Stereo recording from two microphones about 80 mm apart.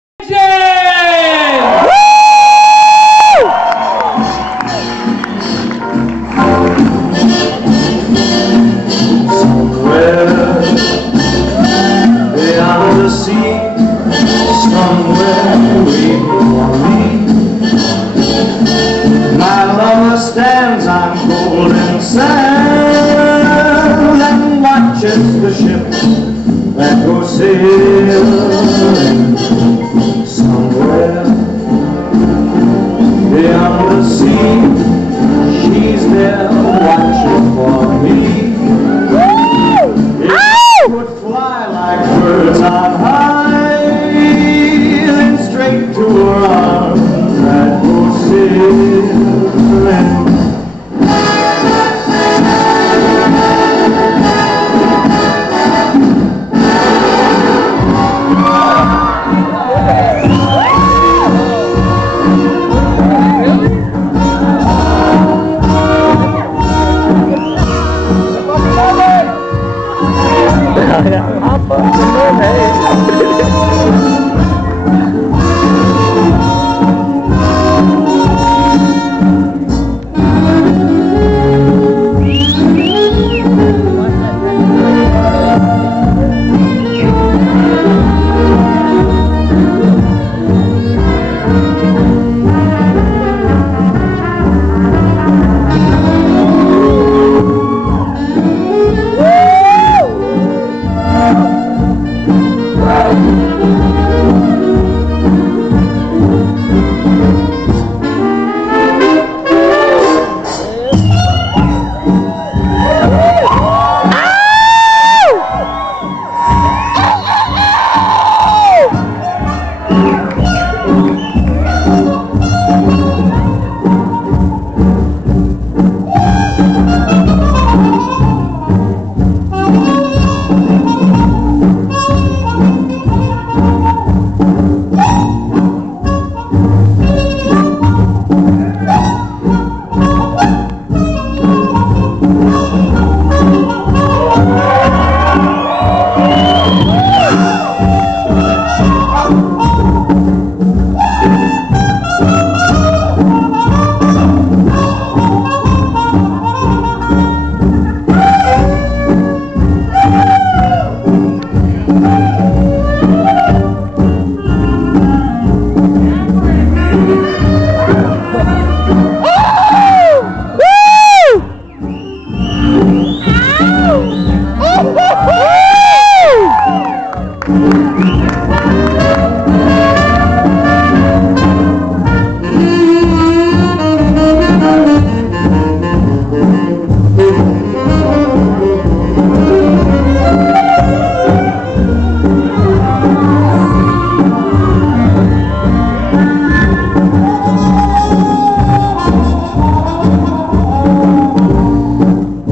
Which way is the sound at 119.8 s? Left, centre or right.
Centre.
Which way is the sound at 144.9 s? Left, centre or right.
Centre.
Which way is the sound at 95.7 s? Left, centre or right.
Centre.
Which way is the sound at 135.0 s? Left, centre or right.
Centre.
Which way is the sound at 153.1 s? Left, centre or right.
Centre.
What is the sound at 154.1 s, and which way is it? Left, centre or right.
Music, centre.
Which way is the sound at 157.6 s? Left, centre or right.
Centre.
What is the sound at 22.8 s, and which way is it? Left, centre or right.
Music, centre.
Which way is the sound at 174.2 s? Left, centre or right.
Centre.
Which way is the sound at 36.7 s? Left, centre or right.
Centre.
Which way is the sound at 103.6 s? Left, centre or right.
Right.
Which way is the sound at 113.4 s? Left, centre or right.
Centre.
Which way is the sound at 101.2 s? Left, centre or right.
Centre.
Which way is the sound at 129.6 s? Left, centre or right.
Centre.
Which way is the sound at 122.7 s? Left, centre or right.
Centre.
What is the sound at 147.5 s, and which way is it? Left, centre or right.
Music, centre.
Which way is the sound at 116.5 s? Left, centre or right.
Centre.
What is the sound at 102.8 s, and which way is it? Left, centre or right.
Music, centre.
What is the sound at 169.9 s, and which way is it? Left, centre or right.
Music, centre.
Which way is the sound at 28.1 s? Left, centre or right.
Centre.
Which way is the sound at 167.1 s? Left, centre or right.
Centre.